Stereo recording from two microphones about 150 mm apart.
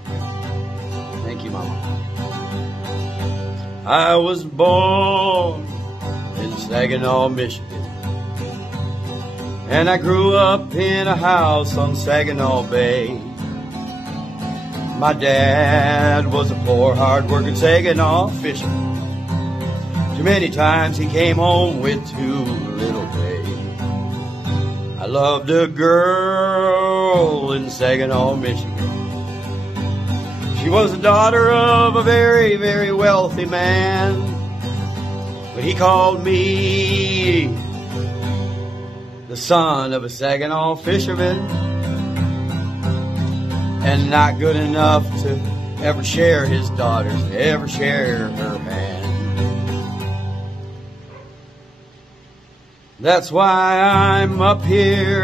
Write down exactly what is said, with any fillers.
Thank you, Mama. I was born in Saginaw, Michigan, and I grew up in a house on Saginaw Bay. My dad was a poor, hard-working Saginaw fisherman. Too many times he came home with too little pay. I loved a girl in Saginaw, Michigan. She was the daughter of a very, very wealthy man. But he called me the son of a Saginaw fisherman, and not good enough to ever share his daughters, ever share her hand. That's why I'm up here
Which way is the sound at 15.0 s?
Centre (ahead or behind).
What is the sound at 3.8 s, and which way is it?
Music, centre (ahead or behind).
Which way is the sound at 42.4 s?
20° right (ahead or behind).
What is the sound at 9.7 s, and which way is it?
Music, centre (ahead or behind).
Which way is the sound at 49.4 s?
20° right (ahead or behind).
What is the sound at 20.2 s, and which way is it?
Male singing, centre (ahead or behind).